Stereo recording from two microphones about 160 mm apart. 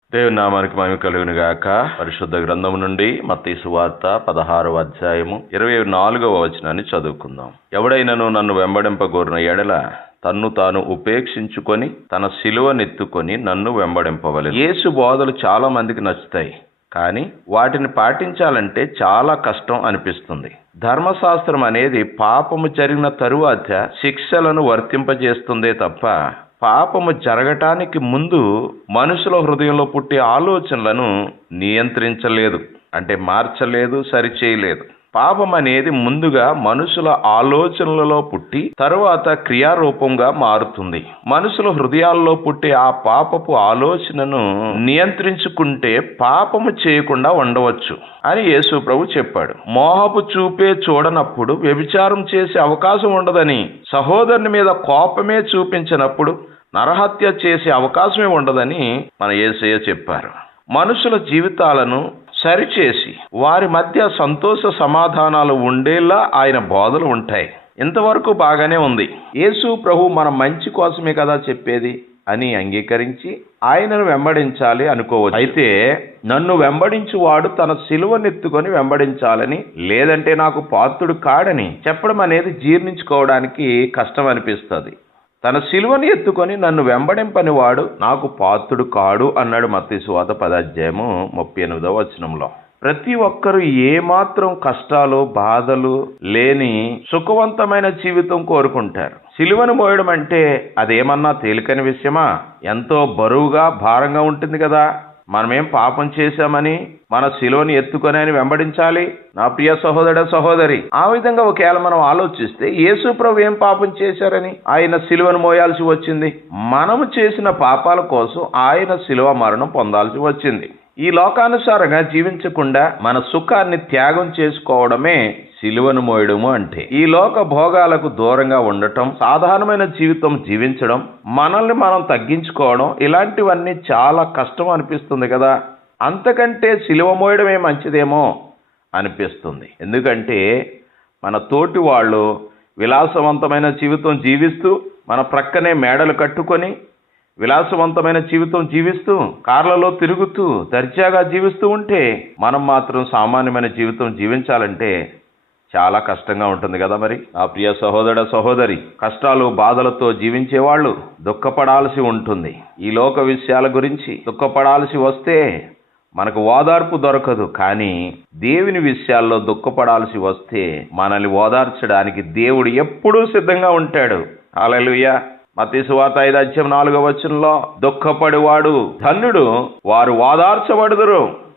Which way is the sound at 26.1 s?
40° left (ahead or behind).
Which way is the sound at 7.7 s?
35° left (ahead or behind).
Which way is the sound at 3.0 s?
35° left (ahead or behind).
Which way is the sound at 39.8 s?
5° right (ahead or behind).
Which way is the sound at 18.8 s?
35° left (ahead or behind).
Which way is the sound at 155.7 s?
Centre (ahead or behind).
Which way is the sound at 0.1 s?
35° left (ahead or behind).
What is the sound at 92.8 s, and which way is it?
A man's voice, centre (ahead or behind).